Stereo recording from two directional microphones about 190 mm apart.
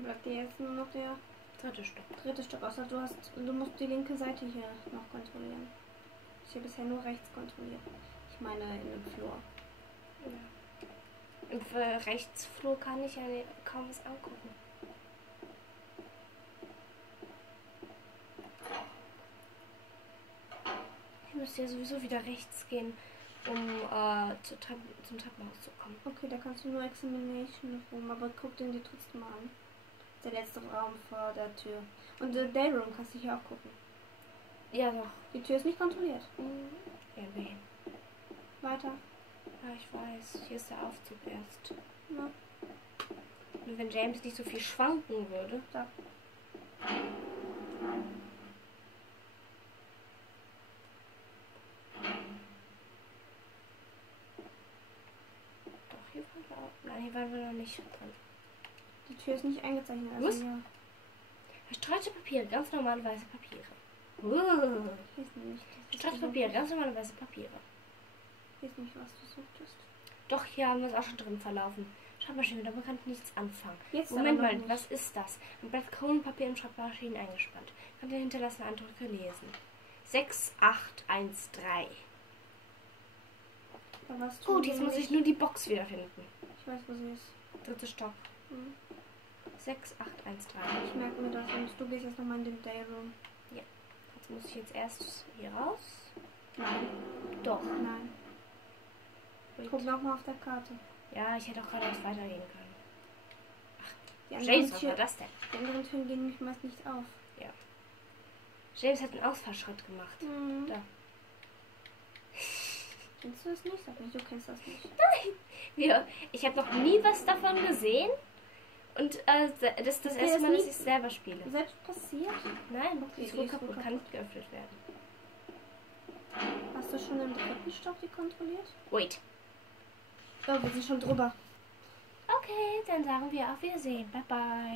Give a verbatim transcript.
Bleibt dir jetzt nur noch der dritte Stock. Dritte Stock, außer du hast, du musst die linke Seite hier noch kontrollieren. Ich habe bisher nur rechts kontrolliert. Ich meine in dem Flur. Ja. Im äh, Rechtsflur kann ich ja kaum was angucken. Ich müsste ja sowieso wieder rechts gehen, um äh, zu Trepp zum Treppenhaus zu kommen. Okay, da kannst du nur Examination Room, aber guck den dir trotzdem mal an. Der letzte Raum vor der Tür. Und der Dayroom kannst du hier auch gucken. Ja, doch. Die Tür ist nicht kontrolliert. Mhm. Ja, nee. Weiter. Ja, ich weiß. Hier ist der Aufzug erst. Ja. Und wenn James nicht so viel schwanken würde. Da. Doch, hier waren wir auch. Nein, hier waren wir noch nicht drin. Die Tür ist nicht eingezeichnet. Also was? Ja. Verstreute Papiere, ganz normale weiße Papiere. Uh. Ich weiß nicht. Verstreute Papiere, ganz normale weiße Papiere. Ich weiß nicht, was du suchtest. Doch, hier haben wir es auch schon drin verlaufen. Schreibmaschine, damit kann ich nichts anfangen. Jetzt Moment mal, nicht. Was ist das? Ein Blatt Kohlenpapier in Schreibmaschinen eingespannt. Kann der hinterlassene Eindrücke lesen. sechs acht eins drei. Gut, jetzt muss ich nur die Box wiederfinden. Ich weiß, wo sie ist. Dritter Stock. Hm. sechs acht eins drei. Ich merke mir das und du gehst jetzt nochmal in den Dayroom. Ja. Jetzt muss ich jetzt erst hier raus. Nein. Doch. Nein. Wait. Guck nochmal auf der Karte. Ja, ich hätte auch geradeaus weitergehen können. Ach, James, was war das denn? Die anderen Türen gehen mich meist nicht auf. Ja. James hat einen Ausfallschritt gemacht. Mhm. Da. Kennst du das nicht? Sag nicht, du kennst das nicht. Nein! Ja, ich habe noch nie was davon gesehen. Und äh, das ist das erste Mal, dass ich es selber spiele. Selbst passiert? Nein, okay, die ist wohl kaputt, kann nicht geöffnet werden. Hast du schon im dritten Stock die kontrolliert? Wait. Oh, wir sind schon drüber. Okay, dann sagen wir auf Wiedersehen. Bye bye.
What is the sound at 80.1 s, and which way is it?
A woman's voice, 40° left (ahead or behind).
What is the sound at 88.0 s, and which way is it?
A woman's voice, 40° left (ahead or behind).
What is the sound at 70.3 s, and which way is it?
Speech, 45° left (ahead or behind).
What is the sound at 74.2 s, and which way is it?
A woman's voice, 45° left (ahead or behind).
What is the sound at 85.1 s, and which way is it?
Speech, 45° left (ahead or behind).